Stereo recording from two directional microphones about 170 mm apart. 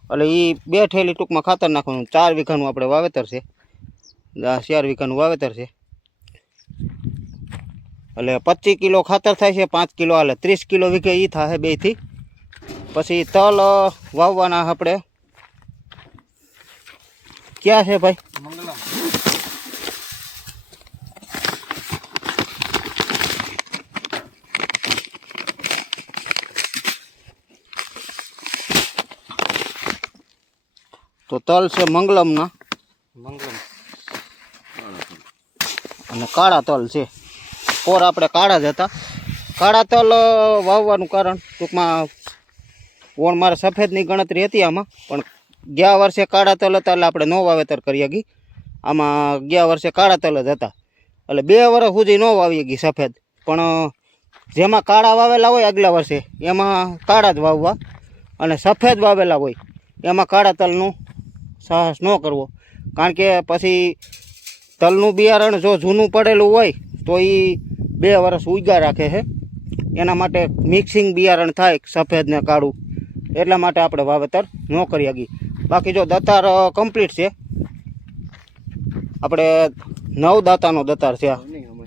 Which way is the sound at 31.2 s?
5° left (ahead or behind).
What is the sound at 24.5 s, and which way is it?
Crumpling, 60° right (ahead or behind).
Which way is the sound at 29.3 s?
35° right (ahead or behind).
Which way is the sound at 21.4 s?
20° right (ahead or behind).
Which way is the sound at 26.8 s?
40° right (ahead or behind).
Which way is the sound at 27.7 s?
50° right (ahead or behind).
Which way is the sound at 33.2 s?
20° right (ahead or behind).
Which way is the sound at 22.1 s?
30° right (ahead or behind).